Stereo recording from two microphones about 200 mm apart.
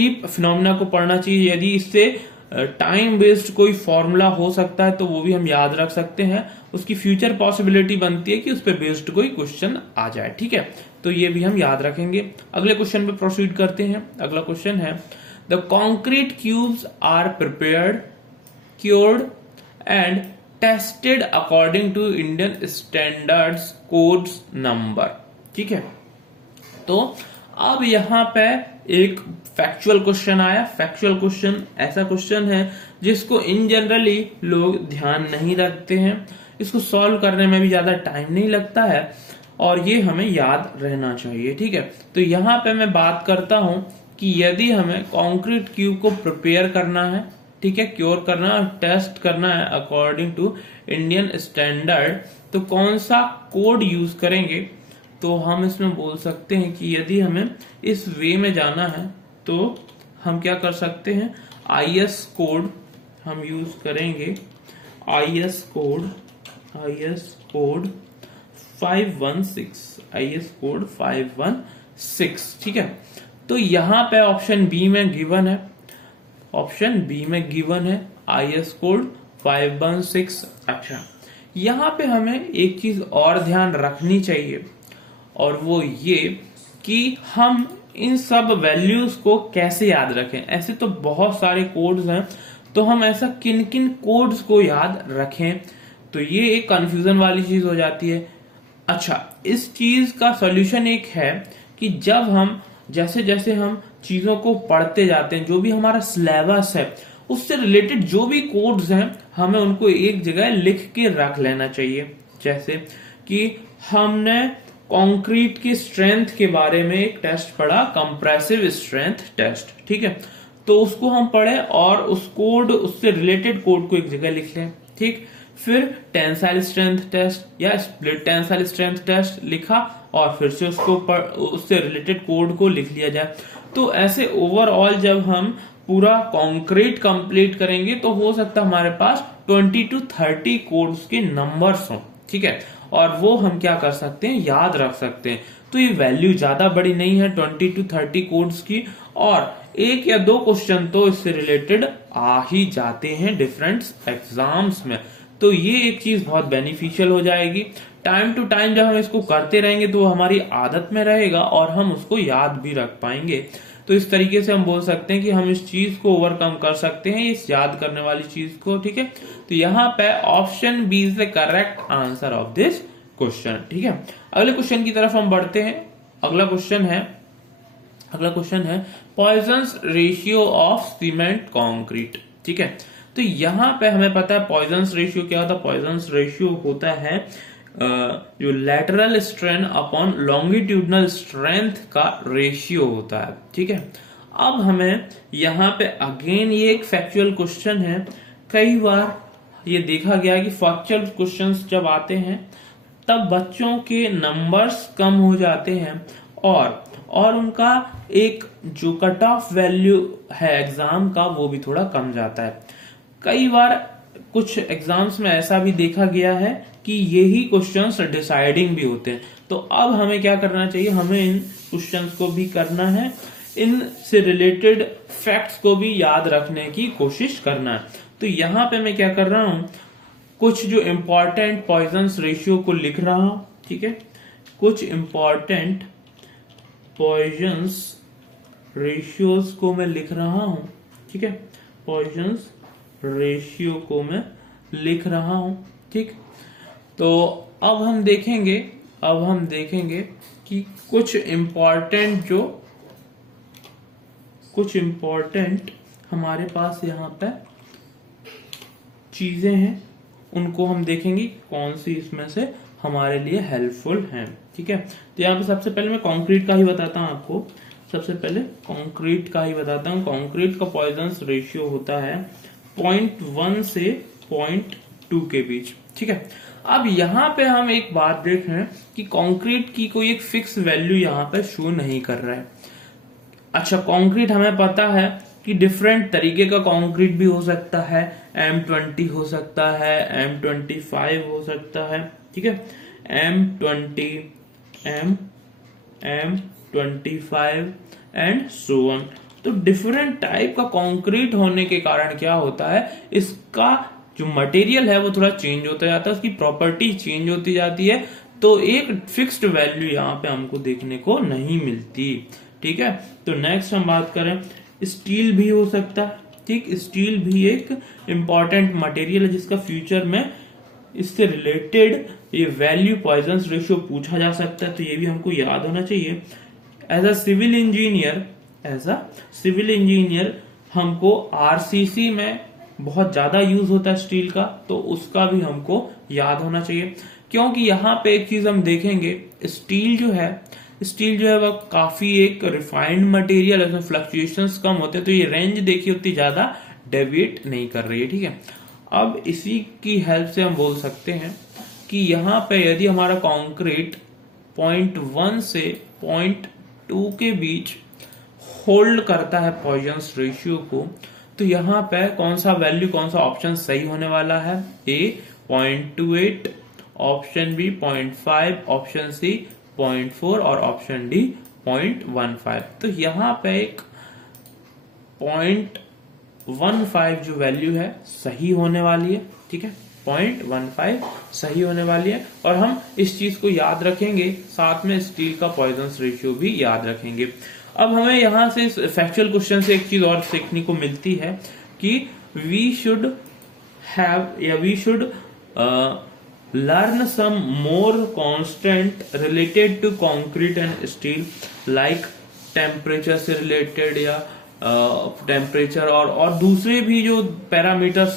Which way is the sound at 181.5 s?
45° left (ahead or behind).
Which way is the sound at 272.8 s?
40° left (ahead or behind).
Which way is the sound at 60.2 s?
50° left (ahead or behind).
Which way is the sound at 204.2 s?
40° left (ahead or behind).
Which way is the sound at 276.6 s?
45° left (ahead or behind).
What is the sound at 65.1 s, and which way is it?
Speech, 40° left (ahead or behind).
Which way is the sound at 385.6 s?
50° left (ahead or behind).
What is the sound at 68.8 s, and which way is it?
Speech, 40° left (ahead or behind).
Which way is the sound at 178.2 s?
45° left (ahead or behind).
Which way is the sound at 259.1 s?
40° left (ahead or behind).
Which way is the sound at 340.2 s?
45° left (ahead or behind).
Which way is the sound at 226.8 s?
40° left (ahead or behind).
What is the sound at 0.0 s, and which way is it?
Speech, 45° left (ahead or behind).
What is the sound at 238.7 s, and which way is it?
Speech, 40° left (ahead or behind).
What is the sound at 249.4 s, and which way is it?
Speech, 45° left (ahead or behind).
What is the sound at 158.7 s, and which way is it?
Speech, 45° left (ahead or behind).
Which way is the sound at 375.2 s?
45° left (ahead or behind).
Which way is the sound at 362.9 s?
45° left (ahead or behind).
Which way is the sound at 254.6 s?
40° left (ahead or behind).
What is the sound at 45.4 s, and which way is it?
Speech, 45° left (ahead or behind).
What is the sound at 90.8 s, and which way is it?
Speech, 40° left (ahead or behind).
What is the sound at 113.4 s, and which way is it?
Speech, 45° left (ahead or behind).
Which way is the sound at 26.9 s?
45° left (ahead or behind).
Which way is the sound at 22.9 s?
45° left (ahead or behind).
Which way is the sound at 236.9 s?
40° left (ahead or behind).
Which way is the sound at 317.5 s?
40° left (ahead or behind).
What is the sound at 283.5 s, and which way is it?
Speech, 45° left (ahead or behind).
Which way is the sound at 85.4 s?
45° left (ahead or behind).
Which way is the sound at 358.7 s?
45° left (ahead or behind).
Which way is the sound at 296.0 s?
40° left (ahead or behind).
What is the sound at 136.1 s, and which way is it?
Speech, 45° left (ahead or behind).